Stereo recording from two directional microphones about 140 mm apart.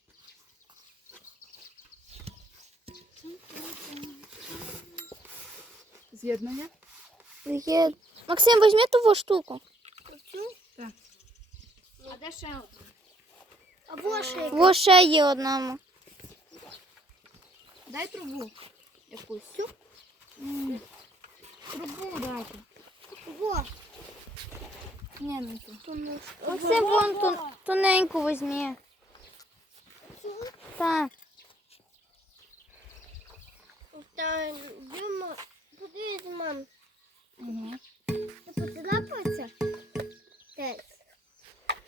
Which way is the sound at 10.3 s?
65° right (ahead or behind).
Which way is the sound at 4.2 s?
5° right (ahead or behind).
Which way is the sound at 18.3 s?
45° right (ahead or behind).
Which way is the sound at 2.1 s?
50° right (ahead or behind).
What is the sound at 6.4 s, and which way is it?
Speech, 20° right (ahead or behind).